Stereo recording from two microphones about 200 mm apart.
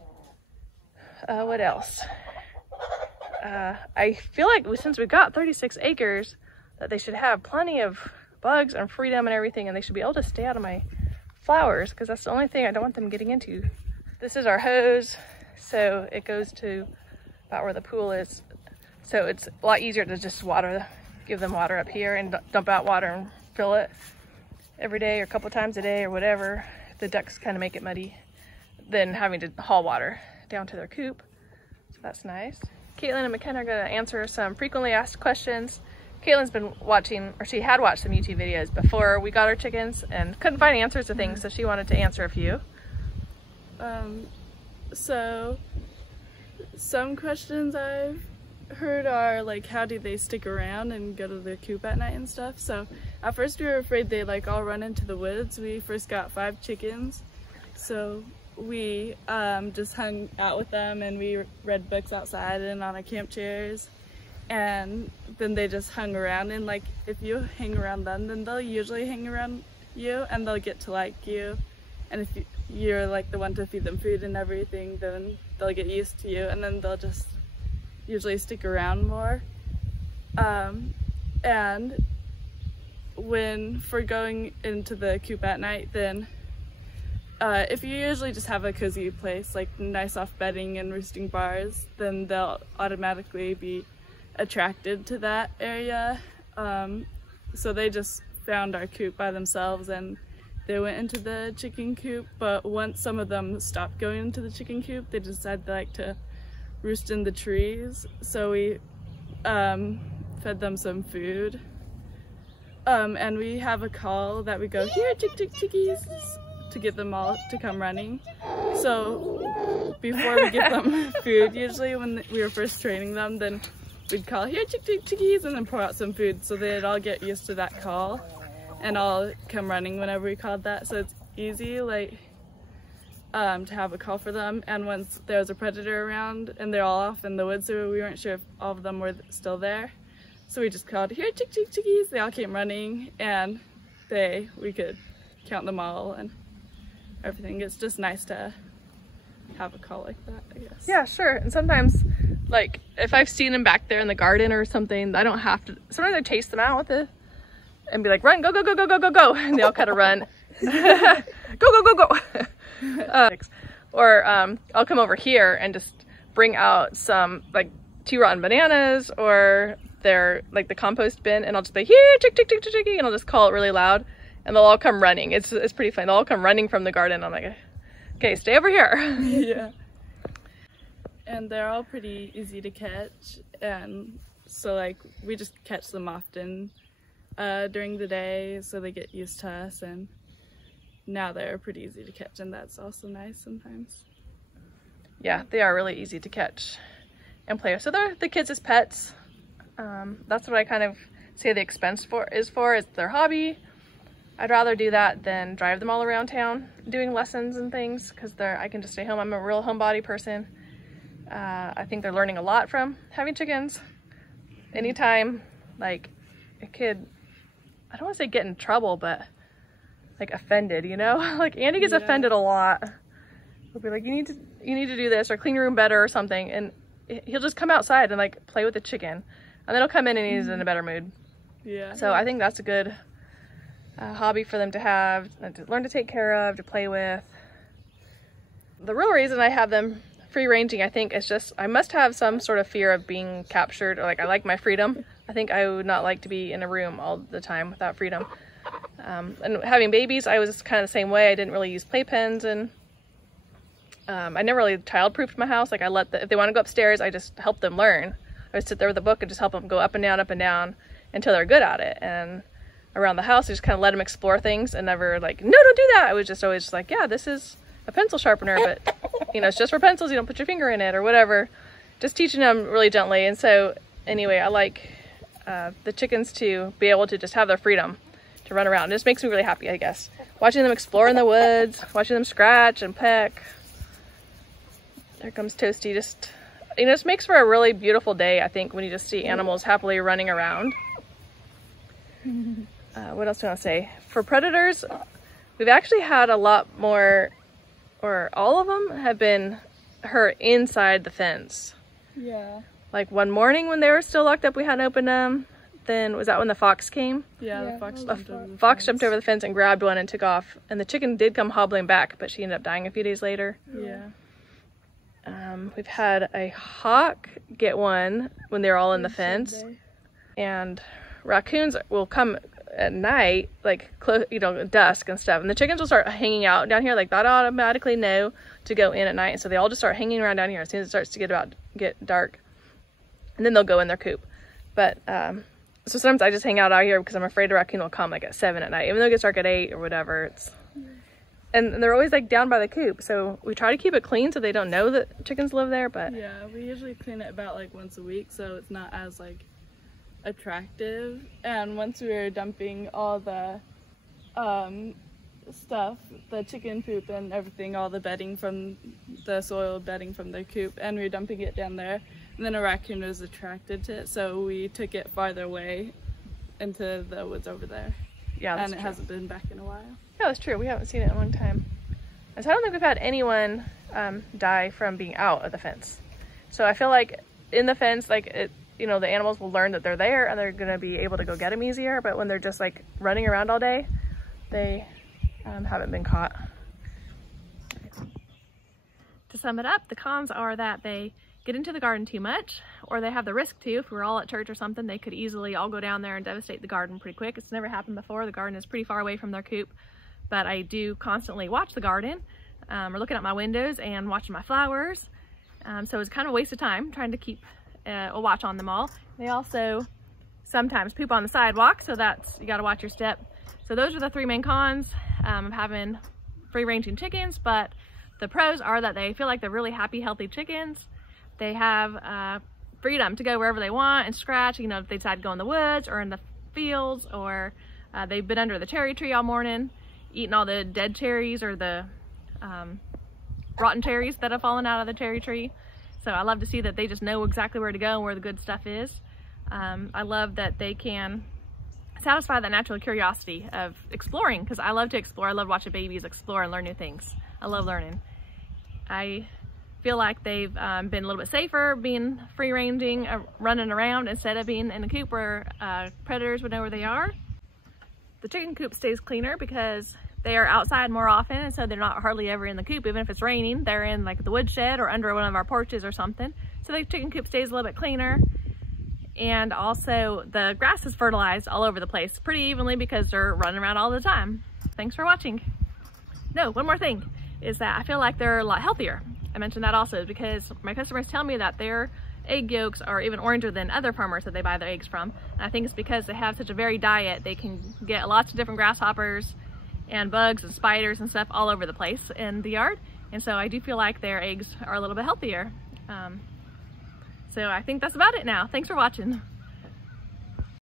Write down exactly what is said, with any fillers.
Uh, what else? Uh, I feel like since we got thirty-six acres, that they should have plenty of bugs and freedom and everything, and they should be able to stay out of my flowers, because that's the only thing I don't want them getting into. This is our hose, so it goes to about where the pool is. So it's a lot easier to just water, give them water up here and dump out water and fill it every day or a couple times a day or whatever. The ducks kind of make it muddy than having to haul water down to their coop. So that's nice. Caitlin and McKenna are going to answer some frequently asked questions. Caitlin's been watching, or she had watched some YouTube videos before we got our chickens and couldn't find answers to things, so she wanted to answer a few. Um, so some questions I've heard are like, how do they stick around and go to their coop at night and stuff? So at first we were afraid they'd like all run into the woods. We first got five chickens, so we um, just hung out with them and we read books outside and on our camp chairs, and then they just hung around. And like, if you hang around them, then they'll usually hang around you and they'll get to like you, and if you, you're like the one to feed them food and everything, then they'll get used to you, and then they'll just usually stick around more. Um, and when for going into the coop at night, then uh, if you usually just have a cozy place, like nice soft bedding and roosting bars, then they'll automatically be attracted to that area. Um, so they just found our coop by themselves and they went into the chicken coop. But once some of them stopped going into the chicken coop, they decided they like to roost in the trees. So we um, fed them some food. Um, and we have a call that we go, here, chick, chick, chickies, to get them all to come running. So before we give them food, usually when we were first training them, then we'd call, here, chick, chick, chickies, and then pour out some food, so they'd all get used to that call and all come running whenever we called that. So it's easy, like, um, to have a call for them. And once there was a predator around and they're all off in the woods, so we weren't sure if all of them were still there, so we just called, here, chick, chick, chickies. They all came running, and they we could count them all and everything. It's just nice to have a call like that, I guess. Yeah, sure. And sometimes, like, if I've seen them back there in the garden or something, I don't have to, sometimes I chase them out with it and be like, run, go, go, go, go, go, go, go, and they all kind of run. Go, go, go, go. uh, or um, I'll come over here and just bring out some, like, two rotten bananas or their, like, the compost bin, and I'll just be, here, chick, chick, chick, chick, chick, and I'll just call it really loud, and they'll all come running. It's, it's pretty fun. They'll all come running from the garden. I'm like, okay, stay over here. Yeah. And they're all pretty easy to catch, and so like we just catch them often uh, during the day, so they get used to us, and now they're pretty easy to catch, and that's also nice sometimes. Yeah, they are really easy to catch and play with. So they're the kids as pets. Um, that's what I kind of say the expense for is for, is their hobby. I'd rather do that than drive them all around town doing lessons and things, because they're I can just stay home. I'm a real homebody person. Uh, I think they're learning a lot from having chickens. Anytime like a kid, I don't want to say get in trouble, but like offended, you know, like Andy gets yeah. offended a lot. He'll be like, you need to you need to do this or clean your room better or something, and he'll just come outside and like play with the chicken, and then he'll come in and he's mm-hmm. in a better mood. Yeah. So I think that's a good uh, hobby for them to have, to learn to take care of, to play with. The real reason I have them free ranging, I think, is just I must have some sort of fear of being captured, or like I like my freedom. I think I would not like to be in a room all the time without freedom. Um, and having babies, I was kind of the same way. I didn't really use playpens and Um, I never really child-proofed my house. Like I let the, if they want to go upstairs, I just help them learn. I would sit there with a book and just help them go up and down, up and down until they're good at it. And around the house, I just kind of let them explore things and never like, no, don't do that. I was just always just like, yeah, this is a pencil sharpener, but you know, it's just for pencils. You don't put your finger in it or whatever. Just teaching them really gently. And so anyway, I like uh, the chickens to be able to just have their freedom to run around. It just makes me really happy, I guess. Watching them explore in the woods, watching them scratch and peck. There comes Toasty. Just, you know, it makes for a really beautiful day, I think, when you just see animals happily running around. Uh, what else do I want to say? For predators, we've actually had a lot more, or all of them have been hurt inside the fence. Yeah. Like one morning when they were still locked up, we hadn't opened them. Then, was that when the fox came? Yeah, yeah the fox jumped over the fox fence. jumped over the fence and grabbed one and took off. And the chicken did come hobbling back, but she ended up dying a few days later. Yeah. Um, we've had a hawk get one when they were all in the fence. Sunday. And raccoons will come at night, like, close, you know, dusk and stuff. And the chickens will start hanging out down here. Like, that automatically know to go in at night. And so they all just start hanging around down here as soon as it starts to get about get dark. And then they'll go in their coop. But, um, so sometimes I just hang out out here because I'm afraid a raccoon will come, like, at seven at night. Even though it gets dark at eight or whatever, it's... And they're always like down by the coop, so we try to keep it clean so they don't know that chickens live there, but... Yeah, we usually clean it about like once a week, so it's not as like attractive. And once we were dumping all the um, stuff, the chicken poop and everything, all the bedding from the soil bedding from the coop, and we were dumping it down there, and then a raccoon was attracted to it, so we took it farther away into the woods over there. Yeah, that's And it true. hasn't been back in a while. Yeah, that's true. We haven't seen it in a long time. And so I don't think we've had anyone um, die from being out of the fence. So I feel like in the fence, like, it, you know, the animals will learn that they're there and they're going to be able to go get them easier. But when they're just like running around all day, they um, haven't been caught. To sum it up, the cons are that they get into the garden too much, or they have the risk to. If we were all at church or something, they could easily all go down there and devastate the garden pretty quick. It's never happened before. The garden is pretty far away from their coop. But I do constantly watch the garden, um, or looking at my windows and watching my flowers. Um, so it's kind of a waste of time trying to keep uh, a watch on them all. They also sometimes poop on the sidewalk, so that's, you got to watch your step. So those are the three main cons um, of having free-ranging chickens, but the pros are that they feel like they're really happy, healthy chickens. They have uh, freedom to go wherever they want and scratch, you know, if they decide to go in the woods or in the fields, or uh, they've been under the cherry tree all morning, eating all the dead cherries or the um, rotten cherries that have fallen out of the cherry tree. So I love to see that they just know exactly where to go and where the good stuff is. Um, I love that they can satisfy that natural curiosity of exploring, because I love to explore. I love watching babies explore and learn new things. I love learning. I feel like they've um, been a little bit safer being free-ranging, uh, running around, instead of being in a coop where uh, predators would know where they are. The chicken coop stays cleaner because they are outside more often, and so they're not hardly ever in the coop. Even if it's raining, they're in like the woodshed or under one of our porches or something. So the chicken coop stays a little bit cleaner. And also the grass is fertilized all over the place pretty evenly because they're running around all the time. Thanks for watching. No, one more thing is that I feel like they're a lot healthier. I mentioned that also because my customers tell me that their egg yolks are even oranger than other farmers that they buy their eggs from. And I think it's because they have such a varied diet. They can get lots of different grasshoppers and bugs and spiders and stuff all over the place in the yard. And so I do feel like their eggs are a little bit healthier. Um, so I think that's about it now. Thanks for watching.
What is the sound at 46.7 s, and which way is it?
Speech, centre (ahead or behind).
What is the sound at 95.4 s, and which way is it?
Speech, centre (ahead or behind).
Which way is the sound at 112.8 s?
Centre (ahead or behind).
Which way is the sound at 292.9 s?
5° left (ahead or behind).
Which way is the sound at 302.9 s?
5° left (ahead or behind).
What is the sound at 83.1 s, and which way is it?
Speech, centre (ahead or behind).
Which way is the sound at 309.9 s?
Centre (ahead or behind).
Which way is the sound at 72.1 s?
Centre (ahead or behind).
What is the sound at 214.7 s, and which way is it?
A woman's voice, 5° left (ahead or behind).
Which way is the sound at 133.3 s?
Centre (ahead or behind).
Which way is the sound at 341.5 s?
5° left (ahead or behind).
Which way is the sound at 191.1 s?
Centre (ahead or behind).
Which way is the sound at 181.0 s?
Centre (ahead or behind).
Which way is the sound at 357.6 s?
Centre (ahead or behind).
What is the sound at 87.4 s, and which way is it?
Speech, centre (ahead or behind).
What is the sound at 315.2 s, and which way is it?
Speech, centre (ahead or behind).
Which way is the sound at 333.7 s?
Centre (ahead or behind).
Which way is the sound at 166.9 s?
10° left (ahead or behind).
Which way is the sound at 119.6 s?
Centre (ahead or behind).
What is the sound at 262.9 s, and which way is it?
Speech, centre (ahead or behind).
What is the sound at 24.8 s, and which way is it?
Speech, 5° left (ahead or behind).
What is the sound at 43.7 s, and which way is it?
Speech, centre (ahead or behind).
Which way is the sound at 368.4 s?
5° left (ahead or behind).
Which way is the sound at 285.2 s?
Centre (ahead or behind).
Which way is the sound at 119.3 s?
10° left (ahead or behind).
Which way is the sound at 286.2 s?
5° left (ahead or behind).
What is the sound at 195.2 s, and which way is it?
A woman's voice, centre (ahead or behind).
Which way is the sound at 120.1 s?
10° left (ahead or behind).